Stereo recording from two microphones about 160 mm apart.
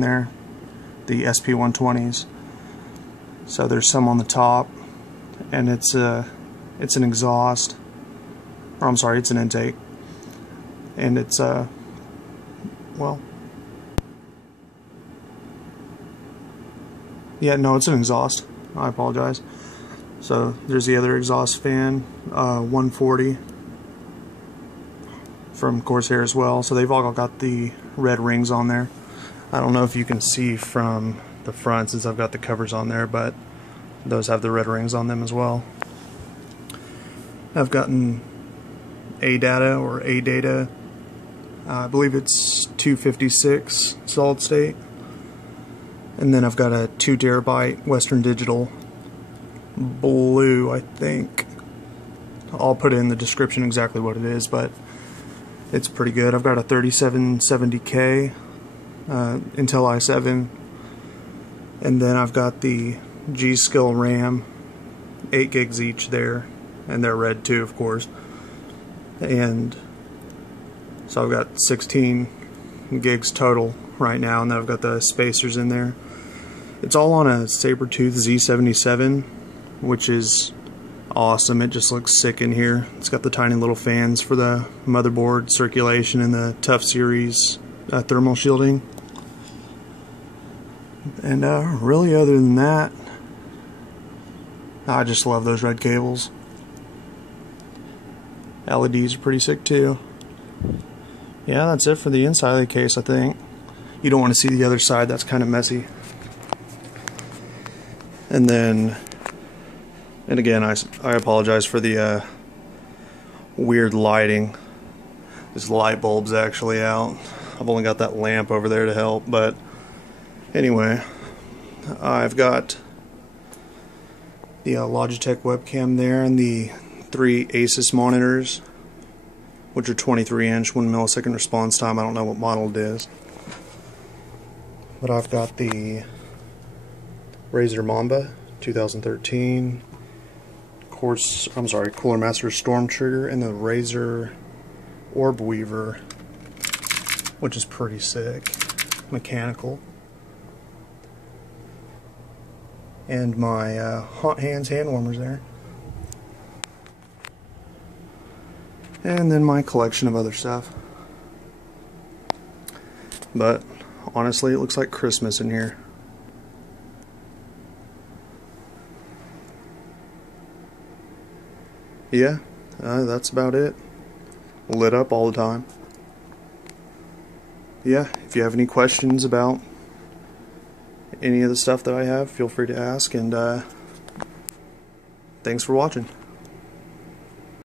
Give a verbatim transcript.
there, the S P one twenties. So there's some on the top, and it's a it's an exhaust, or I'm sorry, it's an intake, and it's a uh, well, yeah, no, it's an exhaust. I apologize. So there's the other exhaust fan, uh, one forty from Corsair as well. So they've all got the red rings on there. I don't know if you can see from the front since I've got the covers on there, but those have the red rings on them as well. I've gotten A data or A data. Uh, I believe it's two fifty-six solid state. And then I've got a two terabyte Western Digital blue, I think. I'll put in the description exactly what it is, but it's pretty good. I've got a thirty-seven seventy K uh, Intel i seven, and then I've got the G.Skill RAM, eight gigs each there, and they're red too, of course. And so I've got sixteen gigs total right now, and then I've got the spacers in there. It's all on a Sabertooth Z seventy-seven, which is awesome. It just looks sick in here. It's got the tiny little fans for the motherboard circulation and the Tough Series uh, thermal shielding. And uh, really, other than that, I just love those red cables. L E Ds are pretty sick too. Yeah, that's it for the inside of the case, I think. You don't want to see the other side, that's kind of messy. And then, and again, I, I apologize for the uh, weird lighting. This light bulb's actually out. I've only got that lamp over there to help, but anyway, I've got the uh, Logitech webcam there and the three Asus monitors, which are twenty-three inch, one millisecond response time. I don't know what model it is. But I've got the Razer Mamba two thousand thirteen, course, I'm sorry, Cooler Master Storm Trigger, and the Razer Orb Weaver, which is pretty sick, mechanical. And my uh, Hot Hands hand warmers there. And then my collection of other stuff. But honestly, it looks like Christmas in here. Yeah, uh, that's about it. Lit up all the time. Yeah, if you have any questions about any of the stuff that I have, feel free to ask, and uh, thanks for watching.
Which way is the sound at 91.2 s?
15° left (ahead or behind).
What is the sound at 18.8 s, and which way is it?
Speech, 20° left (ahead or behind).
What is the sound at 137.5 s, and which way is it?
Speech, 10° left (ahead or behind).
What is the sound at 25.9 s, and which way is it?
Speech, 15° left (ahead or behind).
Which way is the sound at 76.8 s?
35° left (ahead or behind).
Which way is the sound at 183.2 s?
20° right (ahead or behind).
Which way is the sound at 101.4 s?
30° left (ahead or behind).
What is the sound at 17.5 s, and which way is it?
Speech, 25° left (ahead or behind).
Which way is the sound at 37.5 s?
15° left (ahead or behind).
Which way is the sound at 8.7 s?
20° left (ahead or behind).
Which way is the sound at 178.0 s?
20° right (ahead or behind).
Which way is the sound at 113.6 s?
Centre (ahead or behind).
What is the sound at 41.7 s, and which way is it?
Speech, 25° left (ahead or behind).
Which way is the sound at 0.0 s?
15° left (ahead or behind).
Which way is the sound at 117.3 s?
Centre (ahead or behind).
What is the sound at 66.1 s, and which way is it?
Speech, 15° left (ahead or behind).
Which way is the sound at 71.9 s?
20° left (ahead or behind).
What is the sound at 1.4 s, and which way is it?
Speech, 20° left (ahead or behind).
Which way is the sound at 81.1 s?
30° left (ahead or behind).